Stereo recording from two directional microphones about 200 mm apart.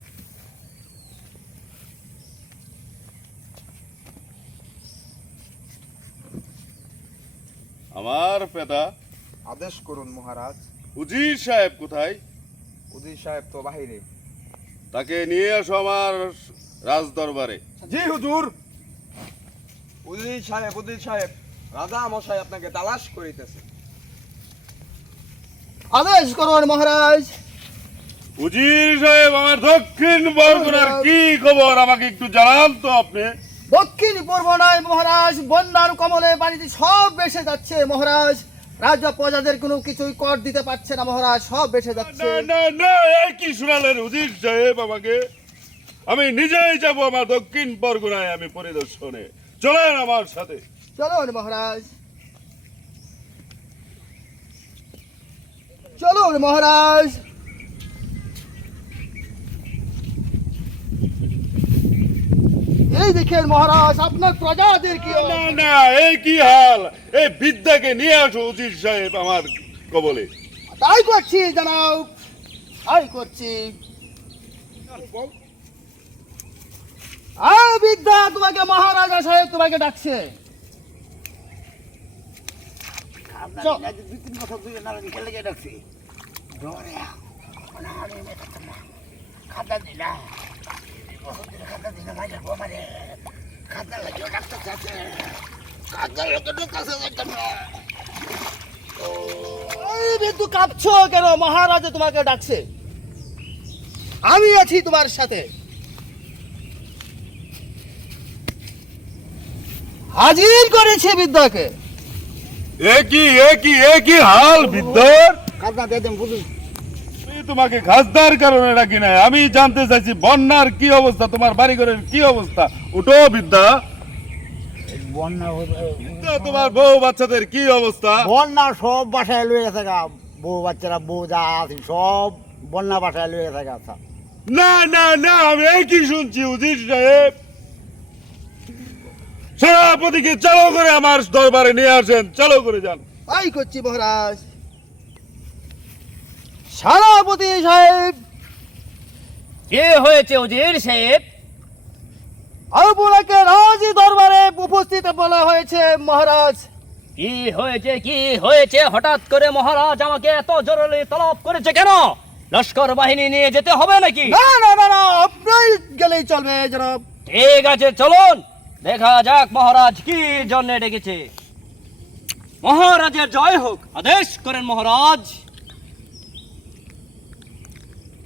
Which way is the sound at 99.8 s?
20° right (ahead or behind).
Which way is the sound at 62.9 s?
5° right (ahead or behind).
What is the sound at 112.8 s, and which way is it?
Speech, 5° right (ahead or behind).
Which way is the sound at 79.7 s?
35° right (ahead or behind).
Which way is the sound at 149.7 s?
10° left (ahead or behind).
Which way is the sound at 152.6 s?
15° right (ahead or behind).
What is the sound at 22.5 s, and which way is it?
Speech, 25° right (ahead or behind).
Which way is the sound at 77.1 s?
10° right (ahead or behind).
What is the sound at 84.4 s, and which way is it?
Speech, 15° left (ahead or behind).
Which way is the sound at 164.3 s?
15° right (ahead or behind).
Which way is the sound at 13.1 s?
10° right (ahead or behind).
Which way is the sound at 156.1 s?
10° right (ahead or behind).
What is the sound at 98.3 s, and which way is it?
Boat, 15° right (ahead or behind).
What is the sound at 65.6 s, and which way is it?
Speech, centre (ahead or behind).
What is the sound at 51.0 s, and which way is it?
Speech, 15° left (ahead or behind).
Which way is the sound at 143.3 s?
15° left (ahead or behind).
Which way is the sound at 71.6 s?
40° right (ahead or behind).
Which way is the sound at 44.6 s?
5° right (ahead or behind).